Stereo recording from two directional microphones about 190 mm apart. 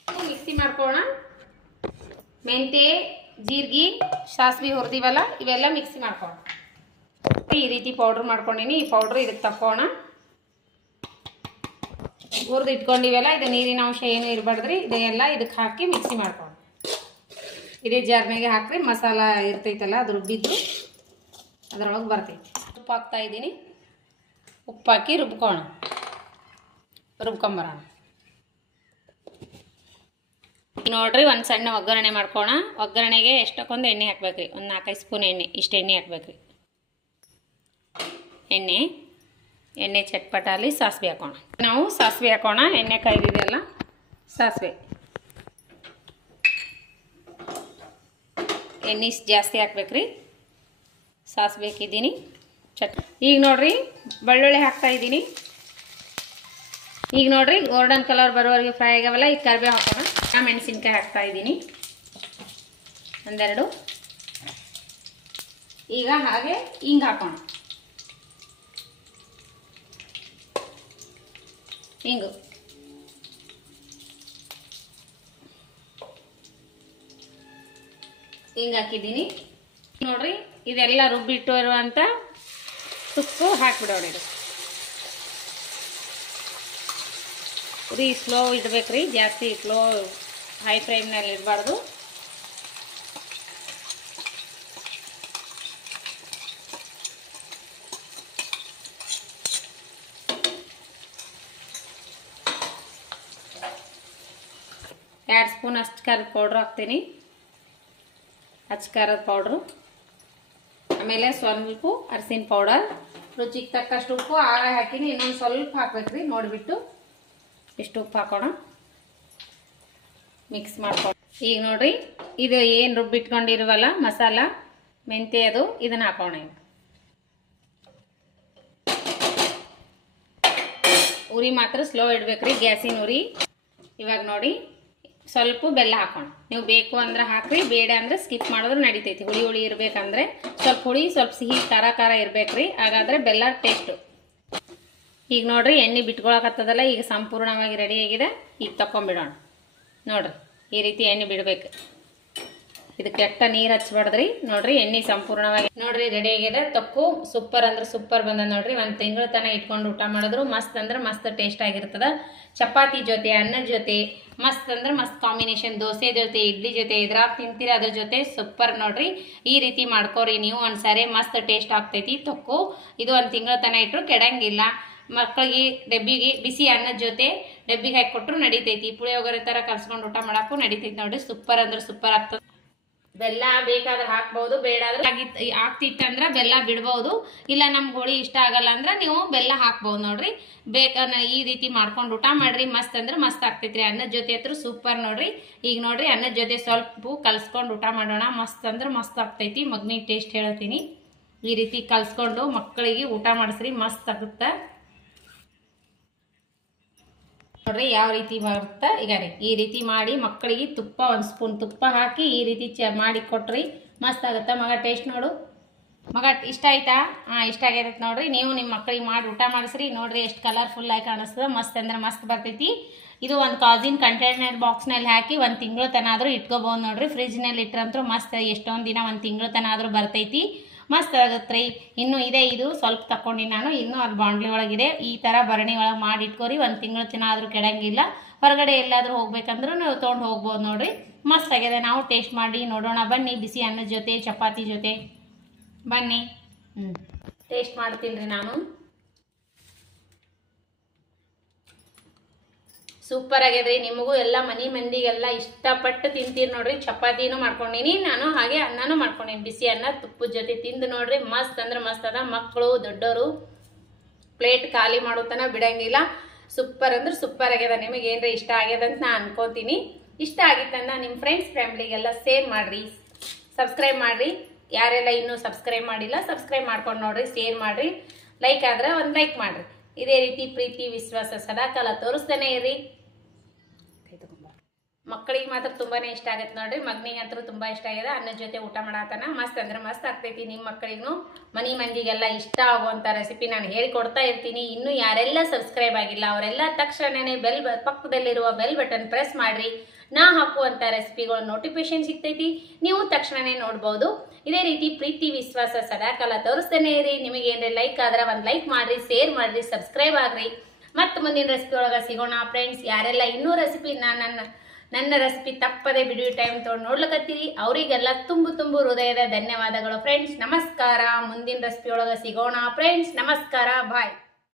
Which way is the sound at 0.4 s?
50° right (ahead or behind).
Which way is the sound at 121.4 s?
45° left (ahead or behind).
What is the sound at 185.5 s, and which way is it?
A woman's voice, 50° right (ahead or behind).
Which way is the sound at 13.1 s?
40° right (ahead or behind).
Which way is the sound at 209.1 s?
45° right (ahead or behind).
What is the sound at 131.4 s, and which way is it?
A woman's voice, 45° left (ahead or behind).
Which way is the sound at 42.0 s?
25° right (ahead or behind).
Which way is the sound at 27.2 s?
30° right (ahead or behind).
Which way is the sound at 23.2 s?
40° right (ahead or behind).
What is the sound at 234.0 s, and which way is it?
A woman's voice, 35° right (ahead or behind).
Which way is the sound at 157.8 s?
35° right (ahead or behind).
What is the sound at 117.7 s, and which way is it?
A woman's voice, 45° left (ahead or behind).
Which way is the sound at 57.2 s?
35° left (ahead or behind).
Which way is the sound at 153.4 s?
40° left (ahead or behind).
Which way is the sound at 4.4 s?
25° right (ahead or behind).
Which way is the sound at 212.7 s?
45° right (ahead or behind).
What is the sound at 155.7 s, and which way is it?
A woman's voice, 50° right (ahead or behind).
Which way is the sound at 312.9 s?
Centre (ahead or behind).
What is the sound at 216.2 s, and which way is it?
A woman's voice, 40° right (ahead or behind).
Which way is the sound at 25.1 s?
40° right (ahead or behind).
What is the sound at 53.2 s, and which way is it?
A woman's voice, 40° left (ahead or behind).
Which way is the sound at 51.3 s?
40° right (ahead or behind).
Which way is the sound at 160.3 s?
35° right (ahead or behind).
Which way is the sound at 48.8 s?
45° right (ahead or behind).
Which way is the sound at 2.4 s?
45° right (ahead or behind).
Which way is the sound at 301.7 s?
Centre (ahead or behind).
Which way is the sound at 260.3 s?
5° left (ahead or behind).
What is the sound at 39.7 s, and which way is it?
A woman's voice, 10° right (ahead or behind).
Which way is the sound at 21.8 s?
45° right (ahead or behind).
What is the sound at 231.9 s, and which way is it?
A woman's voice, 40° right (ahead or behind).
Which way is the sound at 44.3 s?
60° right (ahead or behind).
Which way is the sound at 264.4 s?
5° right (ahead or behind).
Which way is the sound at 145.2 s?
40° left (ahead or behind).